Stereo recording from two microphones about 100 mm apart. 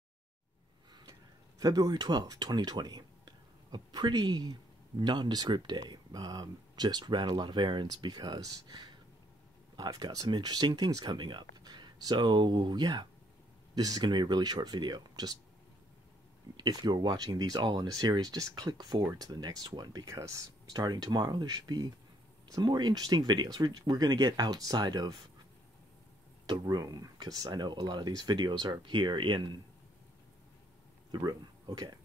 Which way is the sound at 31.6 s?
45° right (ahead or behind).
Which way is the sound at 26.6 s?
35° right (ahead or behind).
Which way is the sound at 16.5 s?
45° right (ahead or behind).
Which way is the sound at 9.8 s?
40° right (ahead or behind).